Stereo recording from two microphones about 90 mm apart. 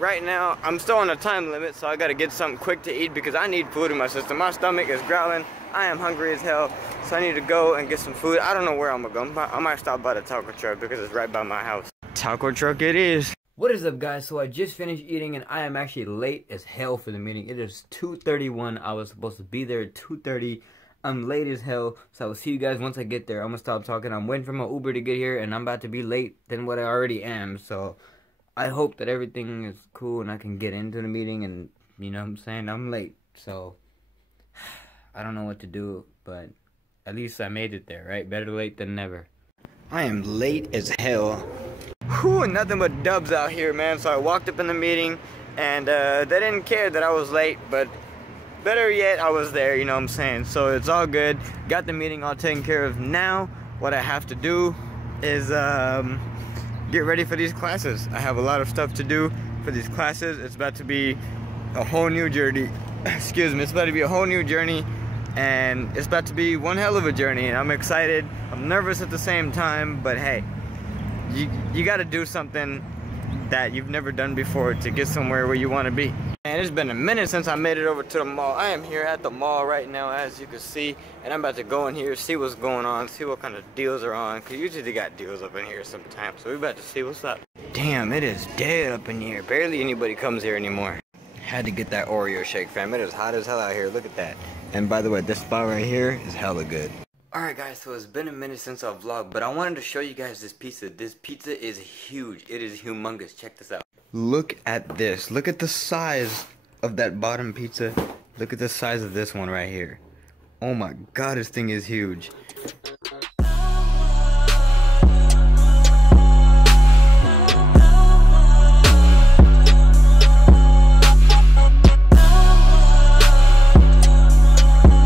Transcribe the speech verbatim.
Right now, I'm still on a time limit, so I gotta get something quick to eat because I need food in my system. My stomach is growling. I am hungry as hell, so I need to go and get some food. I don't know where I'm gonna go. I might stop by the taco truck because it's right by my house. Taco truck it is. What is up, guys? So I just finished eating and I am actually late as hell for the meeting. It is two thirty-one. I was supposed to be there at two thirty. I'm late as hell, so I will see you guys once I get there. I'm gonna stop talking. I'm waiting for my Uber to get here and I'm about to be late than what I already am, so I hope that everything is cool and I can get into the meeting, and you know what I'm saying? I'm late, so I don't know what to do, but at least I made it there, right? Better late than never. I am late as hell. Whew, nothing but dubs out here, man. So I walked up in the meeting and uh, they didn't care that I was late, but better yet, I was there, you know what I'm saying? So it's all good. Got the meeting all taken care of. Now, what I have to do is um, get ready for these classes. I have a lot of stuff to do for these classes. It's about to be a whole new journey. Excuse me. It's about to be a whole new journey, and it's about to be one hell of a journey, and I'm excited. I'm nervous at the same time, but hey, you, you got to do something that you've never done before to get somewhere where you want to be. And it's been a minute since I made it over to the mall. I am here at the mall right now, as you can see, and I'm about to go in here, see what's going on, see what kind of deals are on, because usually they got deals up in here sometimes, so we're about to see what's up. Damn, it is dead up in here. Barely anybody comes here anymore. Had to get that Oreo shake, fam. It is hot as hell out here. Look at that. And by the way, this spot right here is hella good. Alright guys, so it's been a minute since I vlogged, but I wanted to show you guys this pizza. This pizza is huge. It is humongous. Check this out. Look at this. Look at the size of that bottom pizza. Look at the size of this one right here. Oh my god, this thing is huge.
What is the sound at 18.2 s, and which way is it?
Speech, 25° left (ahead or behind).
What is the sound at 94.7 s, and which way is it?
A man's voice, 40° left (ahead or behind).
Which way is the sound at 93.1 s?
40° right (ahead or behind).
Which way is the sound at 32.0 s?
15° left (ahead or behind).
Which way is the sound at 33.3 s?
55° left (ahead or behind).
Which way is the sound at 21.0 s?
35° left (ahead or behind).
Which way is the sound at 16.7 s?
35° left (ahead or behind).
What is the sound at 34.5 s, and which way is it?
Speech, 25° left (ahead or behind).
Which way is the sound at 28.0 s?
45° left (ahead or behind).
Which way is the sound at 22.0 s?
25° left (ahead or behind).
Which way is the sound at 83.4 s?
10° left (ahead or behind).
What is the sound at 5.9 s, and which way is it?
Speech, 40° left (ahead or behind).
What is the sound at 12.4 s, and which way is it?
Speech, centre (ahead or behind).